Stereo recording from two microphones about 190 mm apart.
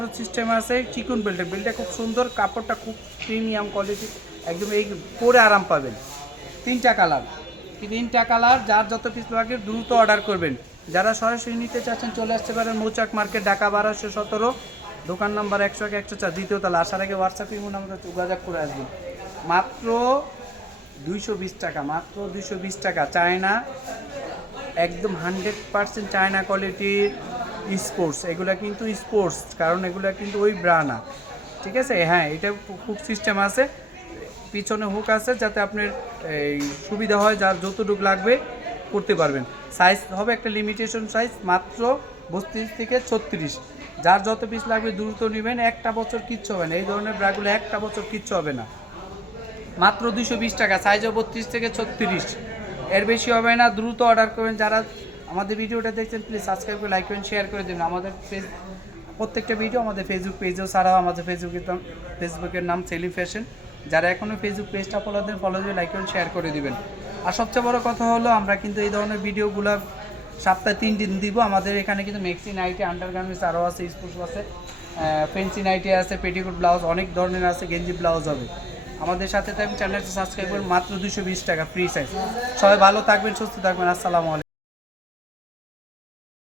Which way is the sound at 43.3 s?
15° right (ahead or behind).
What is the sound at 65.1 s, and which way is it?
Speech, 15° right (ahead or behind).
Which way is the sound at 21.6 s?
15° right (ahead or behind).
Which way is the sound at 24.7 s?
15° right (ahead or behind).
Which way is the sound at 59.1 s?
15° right (ahead or behind).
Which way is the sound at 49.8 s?
15° right (ahead or behind).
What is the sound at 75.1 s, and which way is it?
A man's voice, centre (ahead or behind).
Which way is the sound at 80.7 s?
15° right (ahead or behind).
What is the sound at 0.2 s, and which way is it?
Speech, 10° right (ahead or behind).